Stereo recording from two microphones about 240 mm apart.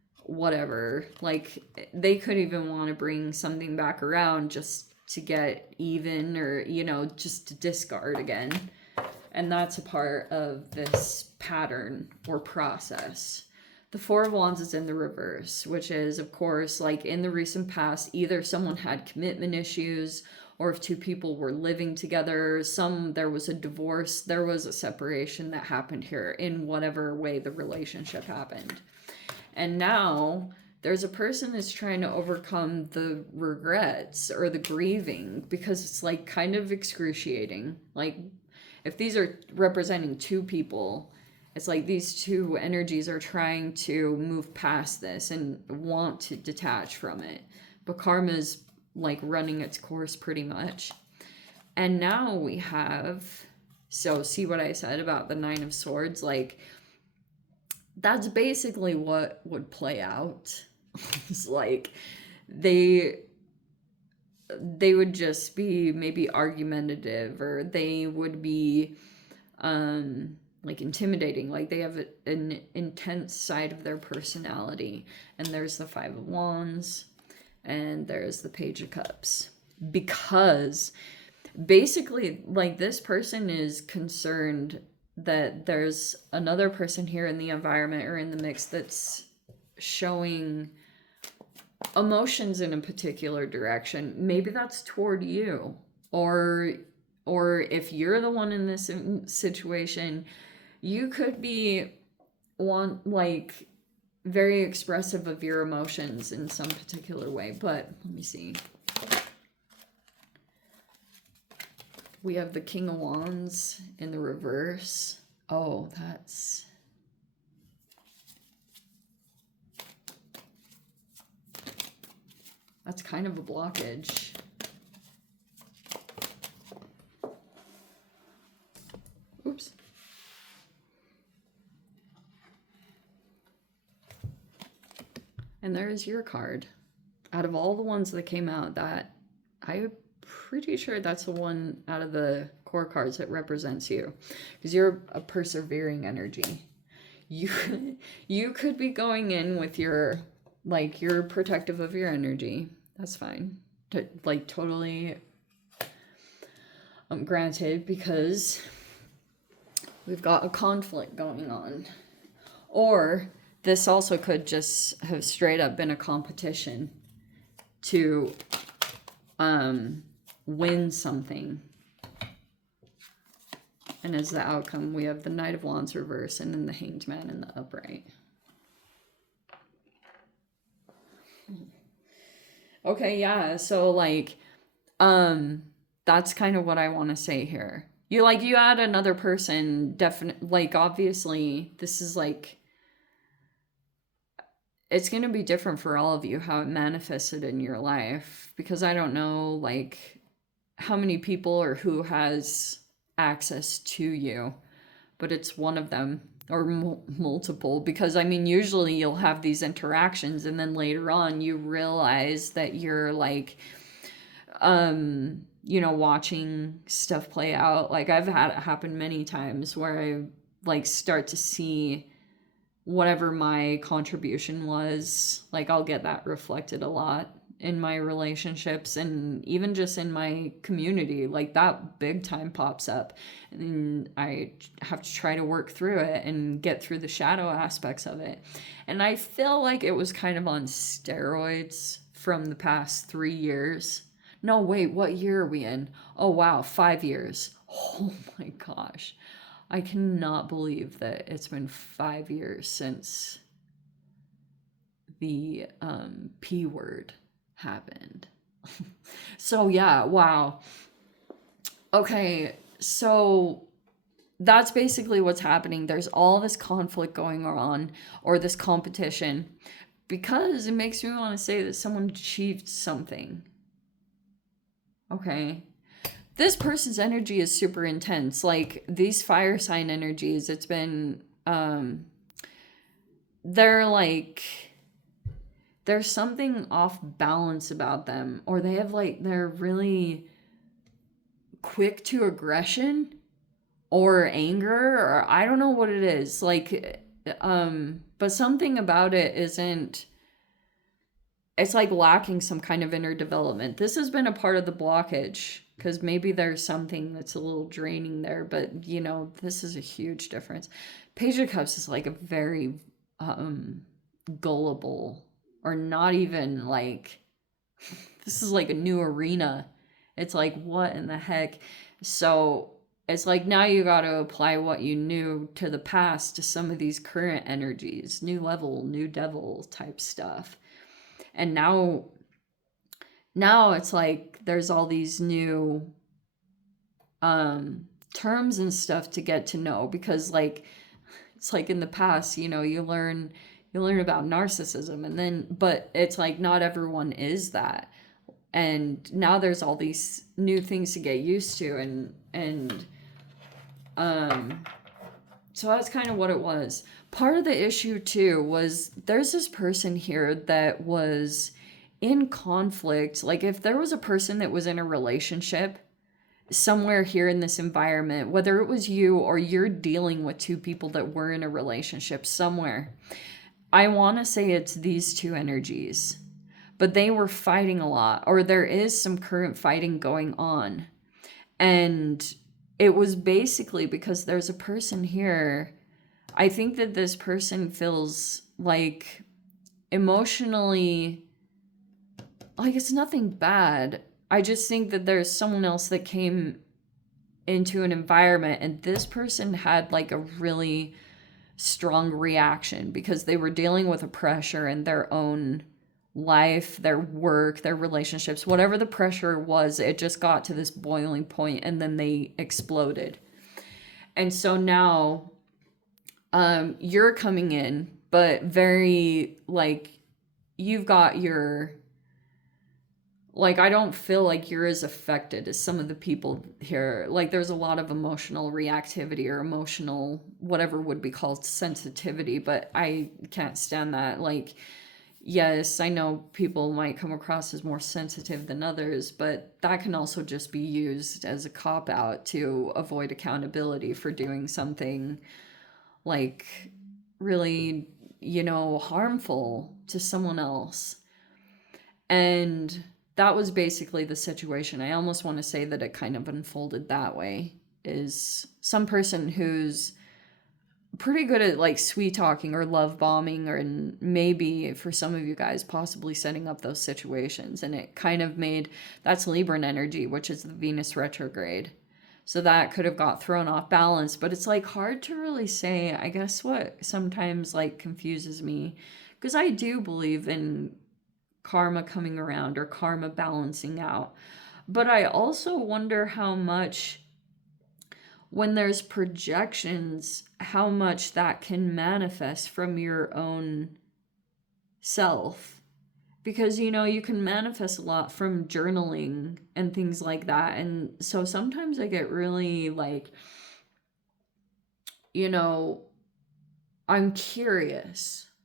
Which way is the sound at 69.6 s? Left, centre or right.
Right.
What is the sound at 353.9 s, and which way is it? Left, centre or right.
A woman's voice, right.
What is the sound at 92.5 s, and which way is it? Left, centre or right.
A woman's voice, right.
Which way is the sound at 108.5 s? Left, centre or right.
Right.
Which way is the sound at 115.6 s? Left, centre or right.
Right.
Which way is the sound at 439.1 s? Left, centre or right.
Right.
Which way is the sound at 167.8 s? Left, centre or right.
Right.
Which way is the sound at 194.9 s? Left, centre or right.
Right.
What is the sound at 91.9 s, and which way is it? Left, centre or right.
Speech, right.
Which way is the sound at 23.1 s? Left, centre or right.
Right.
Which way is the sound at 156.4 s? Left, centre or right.
Right.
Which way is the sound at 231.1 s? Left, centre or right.
Right.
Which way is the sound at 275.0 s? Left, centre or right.
Right.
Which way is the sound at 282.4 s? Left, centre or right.
Right.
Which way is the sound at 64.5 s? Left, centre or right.
Right.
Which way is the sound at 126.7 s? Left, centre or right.
Centre.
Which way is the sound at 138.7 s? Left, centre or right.
Right.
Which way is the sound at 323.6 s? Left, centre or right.
Right.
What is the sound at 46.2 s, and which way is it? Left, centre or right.
Speech, right.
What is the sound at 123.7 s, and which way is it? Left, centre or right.
Shuffling cards, right.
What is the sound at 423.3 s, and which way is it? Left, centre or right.
Speech, right.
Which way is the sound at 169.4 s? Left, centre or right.
Right.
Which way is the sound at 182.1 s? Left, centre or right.
Right.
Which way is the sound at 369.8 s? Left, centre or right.
Right.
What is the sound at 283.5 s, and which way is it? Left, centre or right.
Speech, right.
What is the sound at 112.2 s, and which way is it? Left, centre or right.
A woman's voice, right.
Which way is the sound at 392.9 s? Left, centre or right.
Right.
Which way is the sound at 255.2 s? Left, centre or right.
Right.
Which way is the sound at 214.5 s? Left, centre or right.
Right.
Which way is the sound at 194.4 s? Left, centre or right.
Right.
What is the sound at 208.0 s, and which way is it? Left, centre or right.
A woman's voice, right.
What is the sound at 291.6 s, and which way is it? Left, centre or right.
Speech, right.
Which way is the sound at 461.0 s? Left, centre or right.
Right.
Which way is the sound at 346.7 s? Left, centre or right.
Right.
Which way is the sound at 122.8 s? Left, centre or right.
Right.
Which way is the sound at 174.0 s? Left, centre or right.
Right.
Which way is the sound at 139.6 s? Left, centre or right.
Right.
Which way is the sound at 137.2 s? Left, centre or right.
Right.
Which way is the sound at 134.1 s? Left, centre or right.
Right.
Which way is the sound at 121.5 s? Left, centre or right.
Right.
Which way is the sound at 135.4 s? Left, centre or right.
Right.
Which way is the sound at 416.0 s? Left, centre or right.
Right.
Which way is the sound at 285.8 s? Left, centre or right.
Right.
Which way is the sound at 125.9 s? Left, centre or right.
Right.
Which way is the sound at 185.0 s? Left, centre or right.
Right.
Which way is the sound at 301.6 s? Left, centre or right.
Right.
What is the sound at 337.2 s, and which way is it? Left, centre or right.
Speech, right.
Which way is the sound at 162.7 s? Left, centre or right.
Right.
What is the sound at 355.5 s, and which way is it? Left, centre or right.
A woman's voice, right.